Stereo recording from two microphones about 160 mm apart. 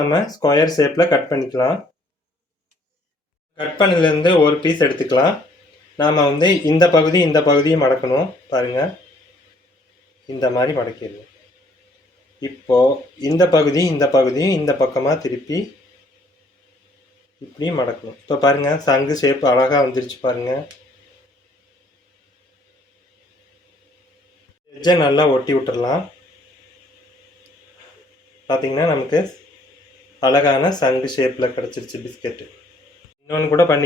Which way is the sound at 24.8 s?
25° left (ahead or behind).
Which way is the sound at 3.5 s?
30° left (ahead or behind).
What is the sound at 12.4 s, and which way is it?
Speech, 20° left (ahead or behind).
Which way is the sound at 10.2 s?
25° left (ahead or behind).